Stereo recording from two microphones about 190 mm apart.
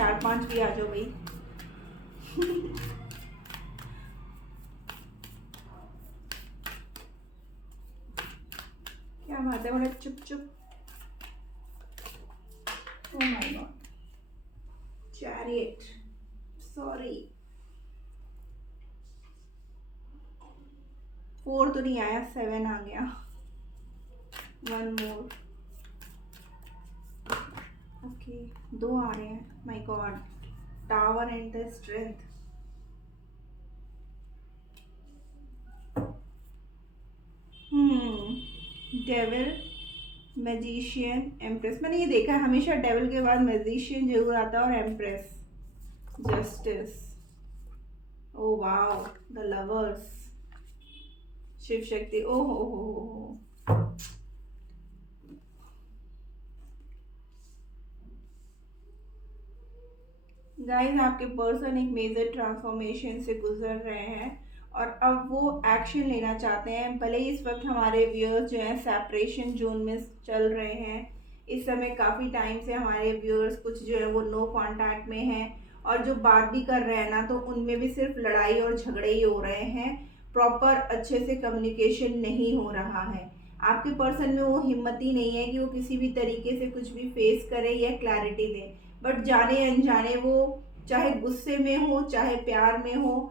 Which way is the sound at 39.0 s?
45° right (ahead or behind).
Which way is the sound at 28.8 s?
45° right (ahead or behind).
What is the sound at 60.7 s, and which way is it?
A woman's voice, 45° right (ahead or behind).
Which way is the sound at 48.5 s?
50° right (ahead or behind).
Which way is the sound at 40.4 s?
45° right (ahead or behind).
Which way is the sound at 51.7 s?
45° right (ahead or behind).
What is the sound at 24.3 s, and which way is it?
Clapping, 25° right (ahead or behind).